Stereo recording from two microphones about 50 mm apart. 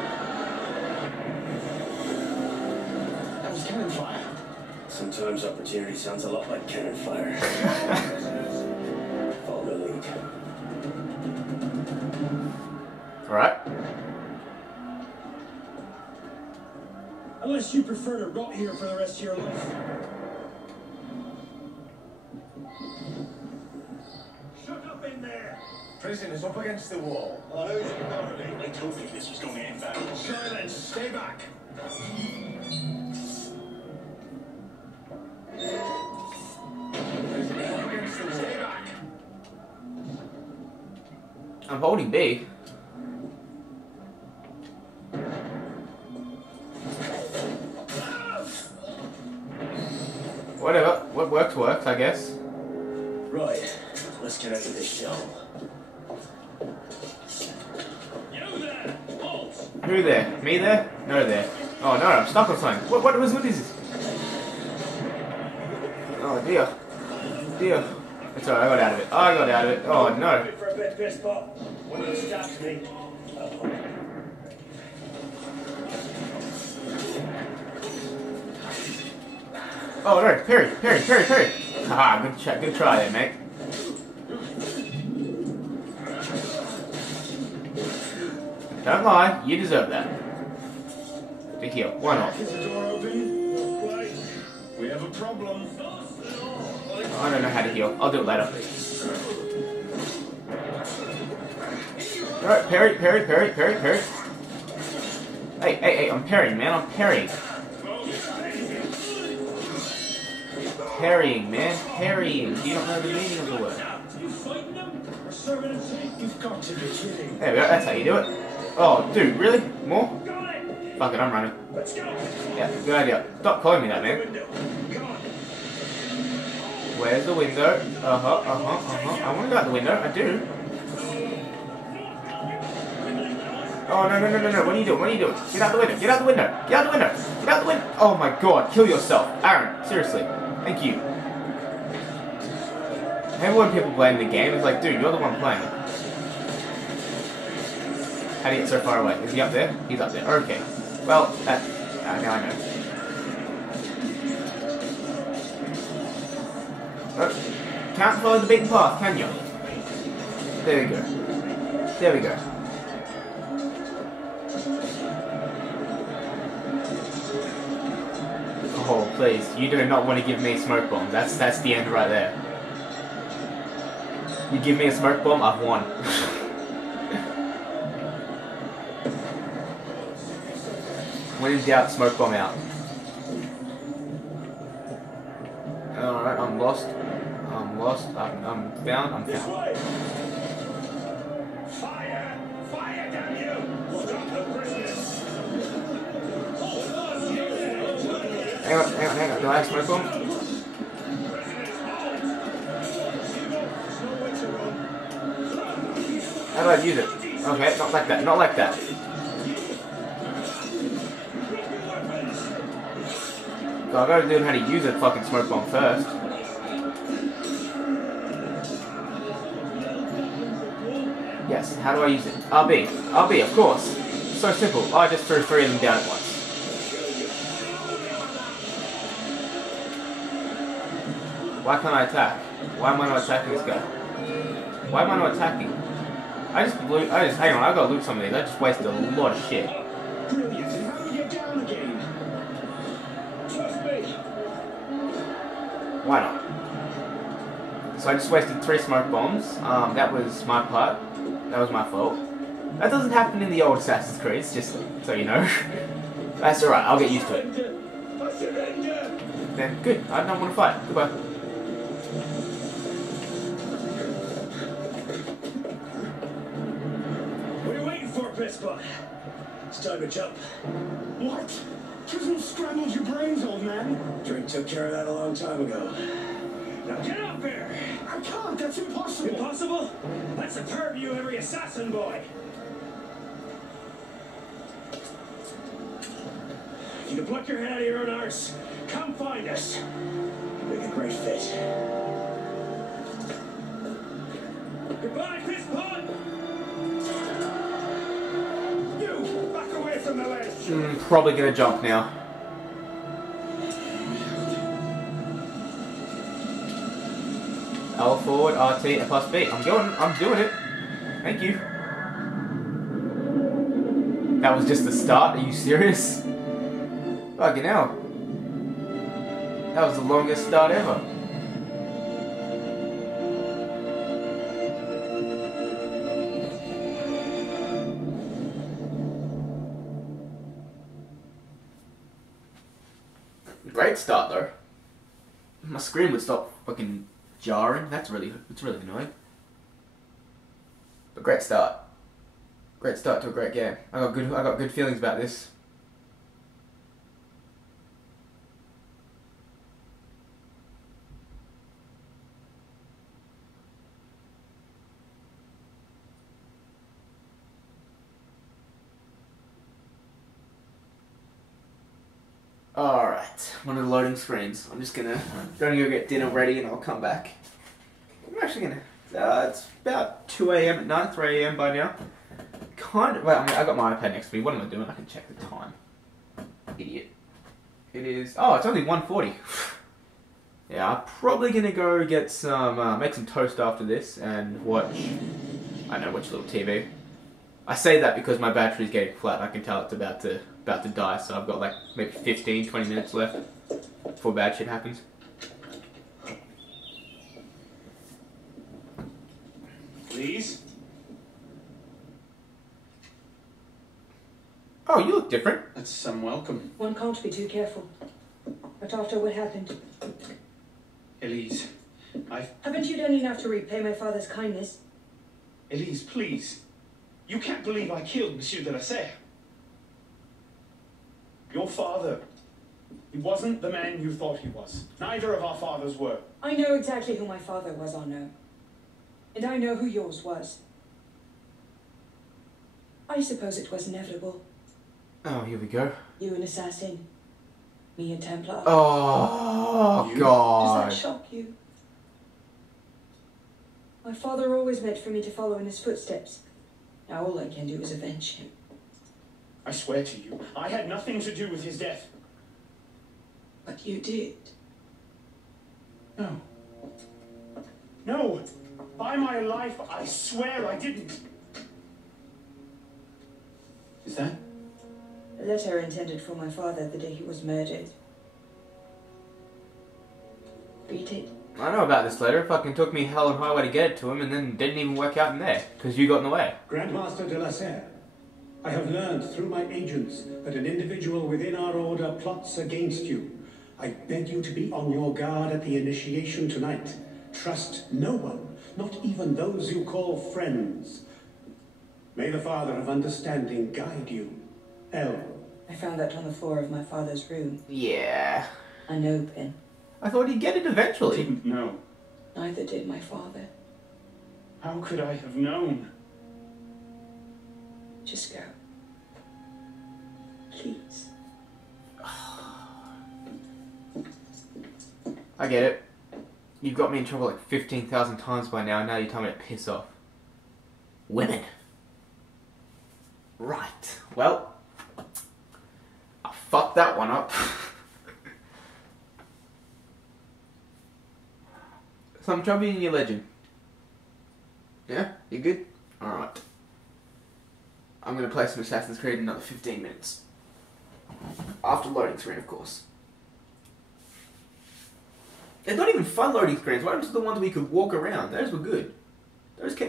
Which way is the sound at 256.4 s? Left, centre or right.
Centre.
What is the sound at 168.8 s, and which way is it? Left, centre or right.
Speech, left.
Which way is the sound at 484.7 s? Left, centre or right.
Left.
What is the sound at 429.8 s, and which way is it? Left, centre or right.
A woman's voice, left.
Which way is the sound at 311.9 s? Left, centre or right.
Centre.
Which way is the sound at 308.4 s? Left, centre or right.
Centre.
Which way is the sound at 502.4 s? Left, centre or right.
Left.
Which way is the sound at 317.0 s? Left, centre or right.
Centre.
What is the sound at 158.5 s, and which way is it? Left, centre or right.
A man's voice, left.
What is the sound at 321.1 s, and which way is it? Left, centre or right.
Music, left.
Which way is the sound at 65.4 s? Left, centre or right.
Centre.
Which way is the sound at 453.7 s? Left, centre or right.
Left.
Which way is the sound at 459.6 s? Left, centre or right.
Left.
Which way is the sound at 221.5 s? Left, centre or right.
Centre.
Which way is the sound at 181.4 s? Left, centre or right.
Centre.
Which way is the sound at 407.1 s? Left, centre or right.
Left.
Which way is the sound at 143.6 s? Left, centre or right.
Centre.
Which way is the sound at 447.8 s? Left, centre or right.
Left.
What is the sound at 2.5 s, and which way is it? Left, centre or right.
Music, centre.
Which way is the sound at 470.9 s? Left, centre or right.
Left.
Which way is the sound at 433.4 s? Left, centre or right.
Left.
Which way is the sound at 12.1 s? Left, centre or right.
Left.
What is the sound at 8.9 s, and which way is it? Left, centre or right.
Music, centre.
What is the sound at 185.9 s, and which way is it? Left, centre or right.
Music, centre.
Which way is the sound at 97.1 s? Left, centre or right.
Left.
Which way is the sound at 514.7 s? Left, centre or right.
Left.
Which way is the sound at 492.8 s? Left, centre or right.
Left.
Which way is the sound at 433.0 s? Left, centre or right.
Left.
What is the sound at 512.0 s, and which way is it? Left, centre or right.
Music, centre.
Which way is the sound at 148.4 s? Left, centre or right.
Centre.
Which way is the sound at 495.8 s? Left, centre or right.
Left.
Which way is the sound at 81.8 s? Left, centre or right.
Centre.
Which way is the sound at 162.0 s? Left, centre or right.
Centre.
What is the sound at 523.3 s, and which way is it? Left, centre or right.
Speech, centre.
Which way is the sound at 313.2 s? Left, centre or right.
Centre.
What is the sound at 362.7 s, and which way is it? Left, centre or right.
Speech, centre.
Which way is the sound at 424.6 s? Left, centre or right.
Centre.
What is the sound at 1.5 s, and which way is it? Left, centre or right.
Vehicle, left.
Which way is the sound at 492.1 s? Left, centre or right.
Left.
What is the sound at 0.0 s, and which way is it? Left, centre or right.
Train, left.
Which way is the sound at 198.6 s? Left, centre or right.
Centre.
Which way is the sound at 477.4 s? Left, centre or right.
Left.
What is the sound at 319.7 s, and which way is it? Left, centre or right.
Speech, centre.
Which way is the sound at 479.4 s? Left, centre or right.
Centre.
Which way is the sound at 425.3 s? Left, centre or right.
Left.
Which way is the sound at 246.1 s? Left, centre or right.
Centre.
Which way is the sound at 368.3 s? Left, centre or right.
Centre.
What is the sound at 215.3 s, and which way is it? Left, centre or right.
Speech, centre.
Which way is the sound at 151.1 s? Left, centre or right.
Centre.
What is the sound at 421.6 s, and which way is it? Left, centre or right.
A woman's voice, left.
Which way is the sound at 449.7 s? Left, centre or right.
Left.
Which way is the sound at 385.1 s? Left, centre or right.
Left.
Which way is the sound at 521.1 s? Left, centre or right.
Centre.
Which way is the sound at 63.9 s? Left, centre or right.
Left.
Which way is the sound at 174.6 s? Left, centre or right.
Centre.